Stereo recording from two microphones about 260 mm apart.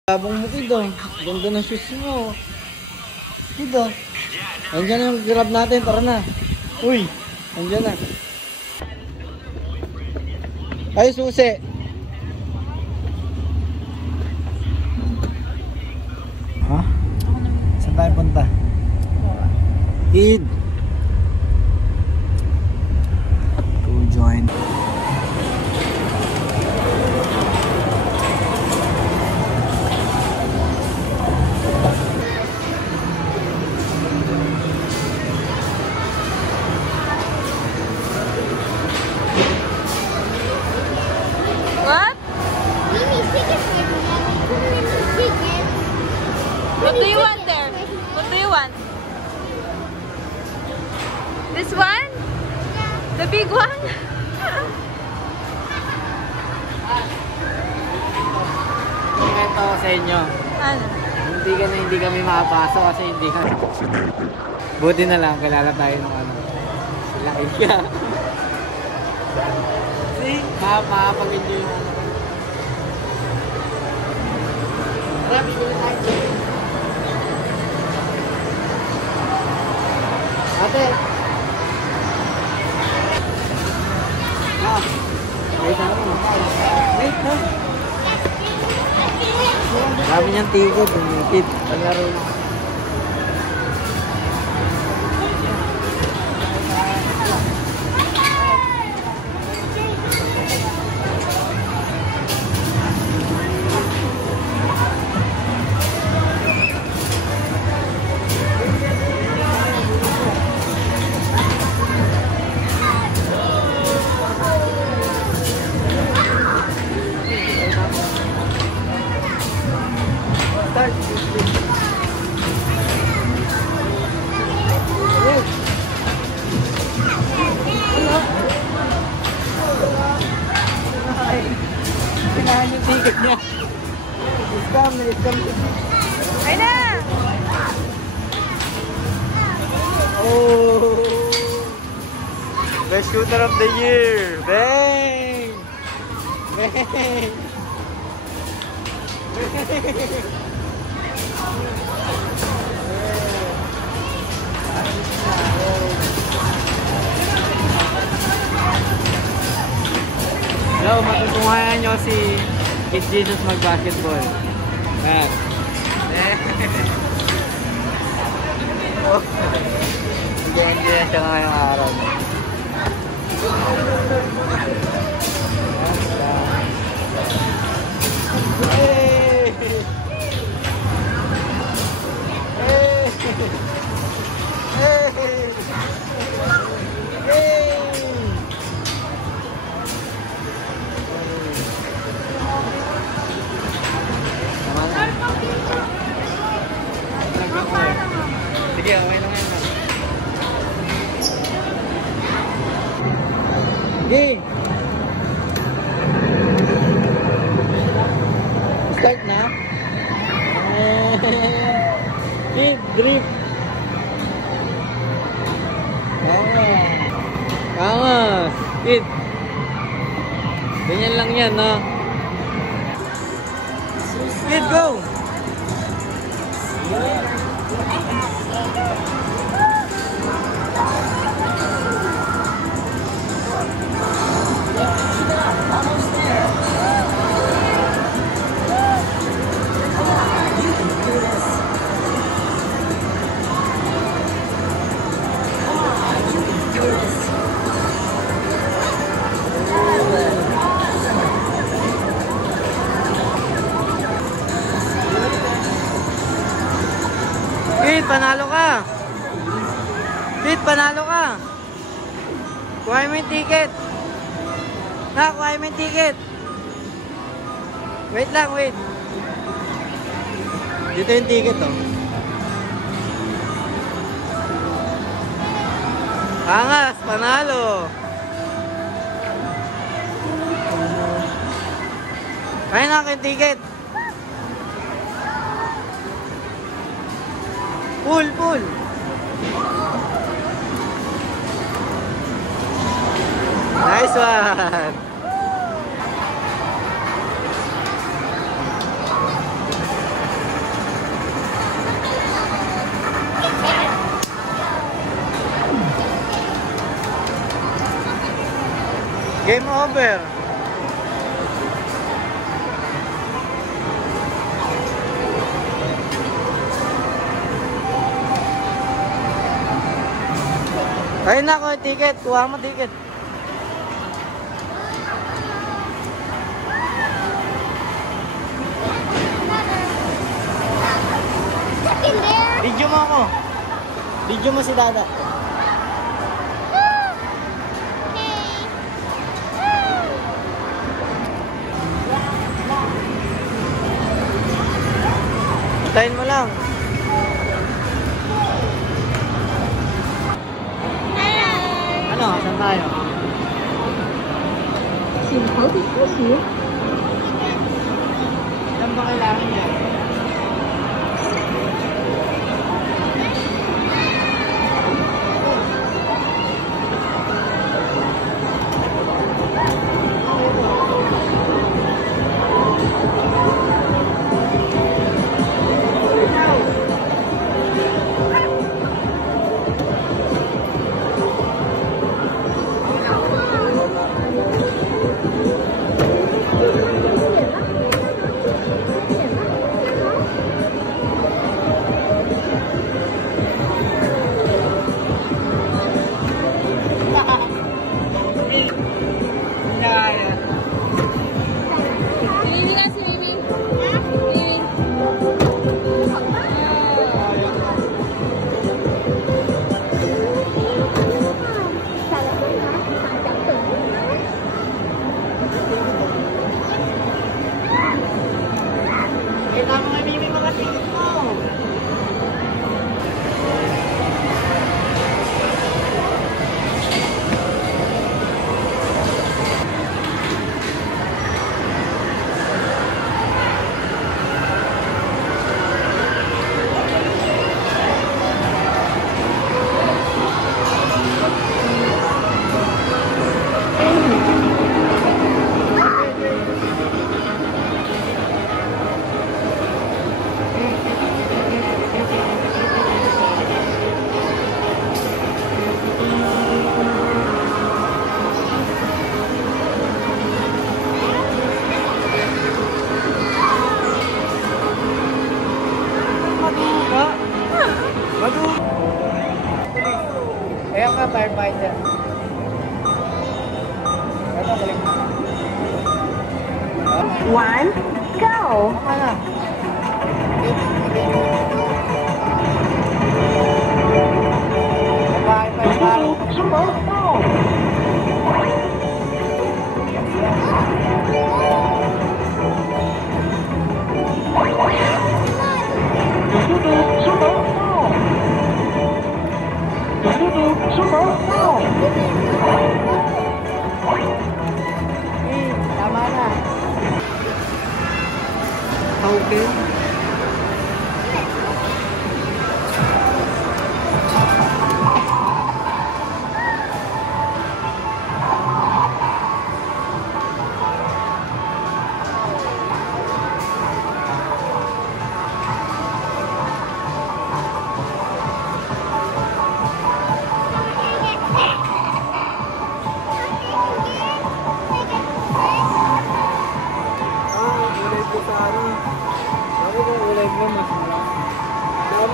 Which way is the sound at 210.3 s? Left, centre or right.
Centre.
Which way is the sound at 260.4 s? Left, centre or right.
Centre.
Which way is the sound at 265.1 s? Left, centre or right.
Centre.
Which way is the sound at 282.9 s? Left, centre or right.
Centre.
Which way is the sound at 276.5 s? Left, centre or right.
Centre.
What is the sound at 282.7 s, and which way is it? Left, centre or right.
Music, centre.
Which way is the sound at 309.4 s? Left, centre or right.
Centre.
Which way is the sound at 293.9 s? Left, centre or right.
Centre.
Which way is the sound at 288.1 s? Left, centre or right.
Centre.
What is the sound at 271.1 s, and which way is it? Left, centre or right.
A man's voice, centre.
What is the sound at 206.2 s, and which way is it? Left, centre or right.
Vehicle, centre.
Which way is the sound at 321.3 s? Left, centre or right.
Centre.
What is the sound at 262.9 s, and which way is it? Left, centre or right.
Speech, centre.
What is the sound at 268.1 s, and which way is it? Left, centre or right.
Speech, centre.